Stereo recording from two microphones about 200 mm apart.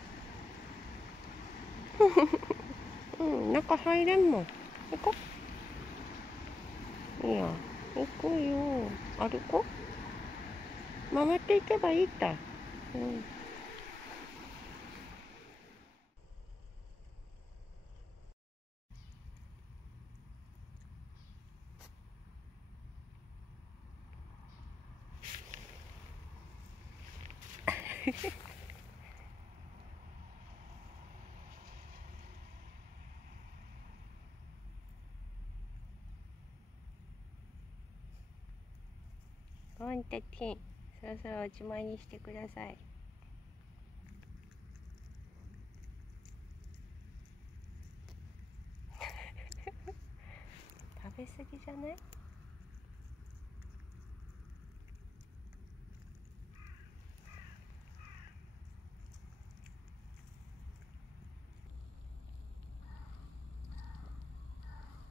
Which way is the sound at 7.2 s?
Centre (ahead or behind).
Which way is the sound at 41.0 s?
5° left (ahead or behind).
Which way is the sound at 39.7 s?
5° left (ahead or behind).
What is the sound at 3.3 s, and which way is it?
Speech, centre (ahead or behind).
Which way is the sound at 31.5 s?
45° right (ahead or behind).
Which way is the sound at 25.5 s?
40° right (ahead or behind).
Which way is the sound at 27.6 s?
10° right (ahead or behind).